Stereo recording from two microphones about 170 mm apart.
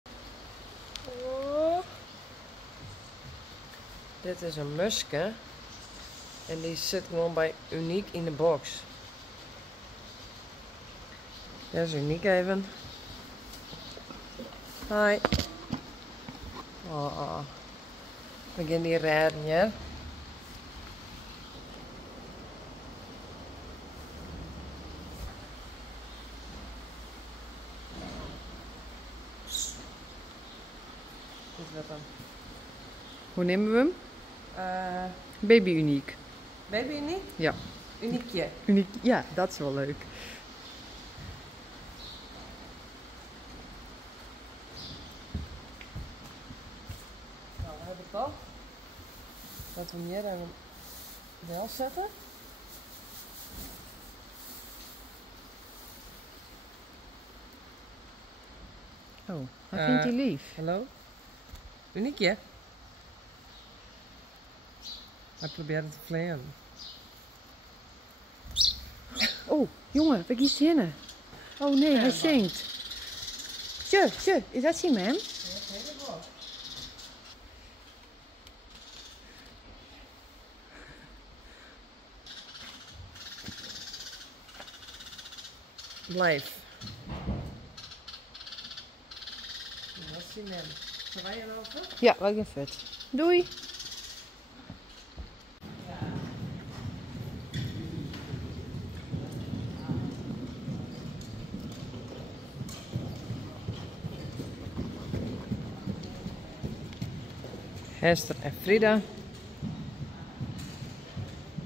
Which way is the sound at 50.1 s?
50° right (ahead or behind).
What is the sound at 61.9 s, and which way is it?
Speech, 90° right.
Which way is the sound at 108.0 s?
5° right (ahead or behind).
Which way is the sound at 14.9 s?
Centre (ahead or behind).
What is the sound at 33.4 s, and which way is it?
Speech, 5° right (ahead or behind).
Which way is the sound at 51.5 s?
50° right (ahead or behind).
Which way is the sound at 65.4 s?
90° right.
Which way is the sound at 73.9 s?
10° right (ahead or behind).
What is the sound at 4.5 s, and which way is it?
Speech, 5° right (ahead or behind).